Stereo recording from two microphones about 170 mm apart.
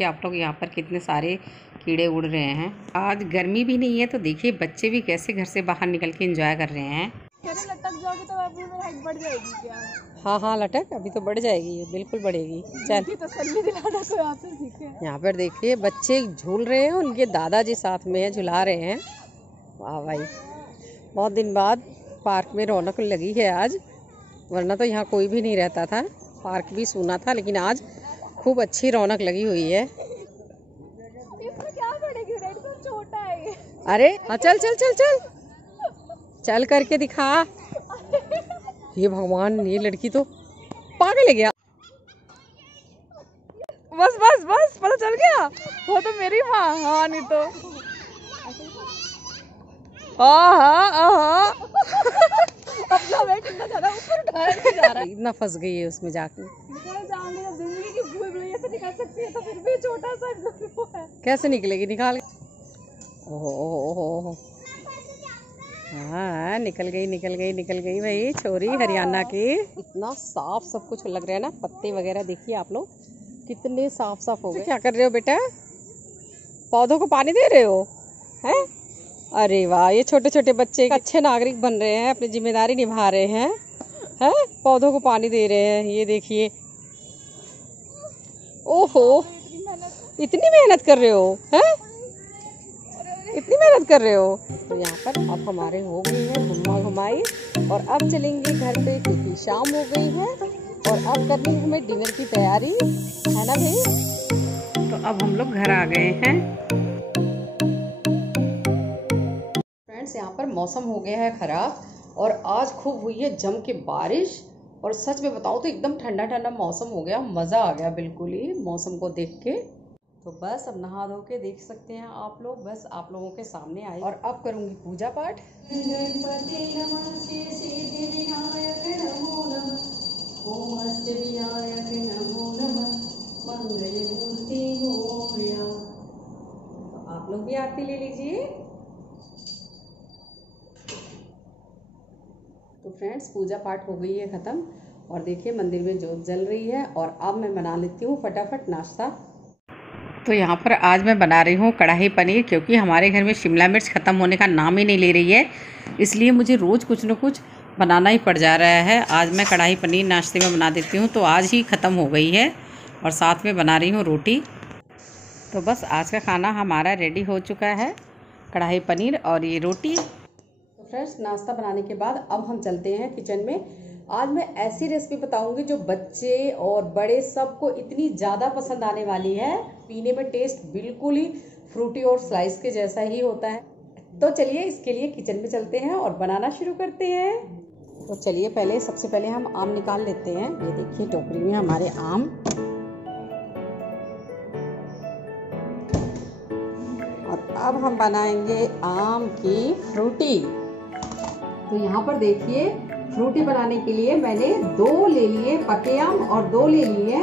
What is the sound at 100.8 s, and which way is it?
Music, centre (ahead or behind).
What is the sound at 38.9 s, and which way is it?
Speech, 5° left (ahead or behind).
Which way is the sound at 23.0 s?
10° left (ahead or behind).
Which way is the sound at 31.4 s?
10° left (ahead or behind).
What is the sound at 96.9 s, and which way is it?
A woman's voice, 15° left (ahead or behind).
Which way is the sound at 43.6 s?
5° left (ahead or behind).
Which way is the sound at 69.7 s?
Centre (ahead or behind).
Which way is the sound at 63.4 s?
5° left (ahead or behind).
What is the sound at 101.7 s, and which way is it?
Speech, 20° left (ahead or behind).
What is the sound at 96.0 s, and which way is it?
A woman's voice, centre (ahead or behind).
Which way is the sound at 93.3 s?
5° left (ahead or behind).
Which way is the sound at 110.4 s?
5° left (ahead or behind).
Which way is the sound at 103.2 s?
Centre (ahead or behind).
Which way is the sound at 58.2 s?
Centre (ahead or behind).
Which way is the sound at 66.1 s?
10° left (ahead or behind).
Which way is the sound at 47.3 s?
Centre (ahead or behind).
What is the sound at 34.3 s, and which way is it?
Speech, 5° left (ahead or behind).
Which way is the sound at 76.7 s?
5° left (ahead or behind).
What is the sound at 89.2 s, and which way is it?
Snake, 30° right (ahead or behind).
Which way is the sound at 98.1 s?
10° left (ahead or behind).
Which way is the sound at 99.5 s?
20° left (ahead or behind).